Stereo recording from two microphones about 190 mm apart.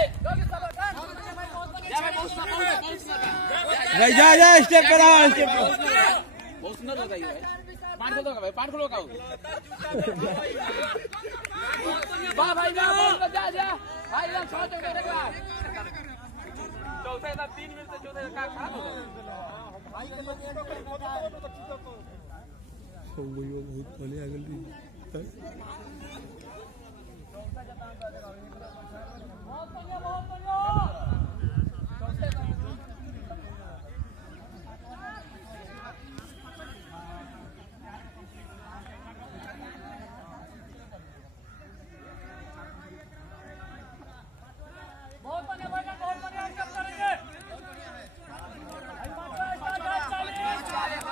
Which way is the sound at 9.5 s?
60° left (ahead or behind).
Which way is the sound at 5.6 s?
65° left (ahead or behind).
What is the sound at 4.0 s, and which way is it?
A man's voice, 45° right (ahead or behind).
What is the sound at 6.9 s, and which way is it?
Speech, 70° left (ahead or behind).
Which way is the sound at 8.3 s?
25° left (ahead or behind).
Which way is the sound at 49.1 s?
5° right (ahead or behind).